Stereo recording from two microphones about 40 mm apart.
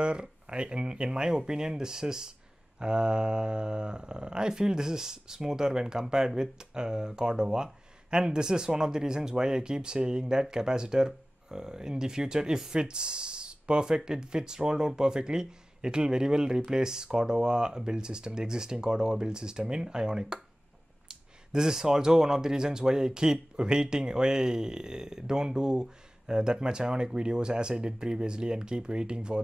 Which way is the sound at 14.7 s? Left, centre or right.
Centre.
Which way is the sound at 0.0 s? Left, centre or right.
Right.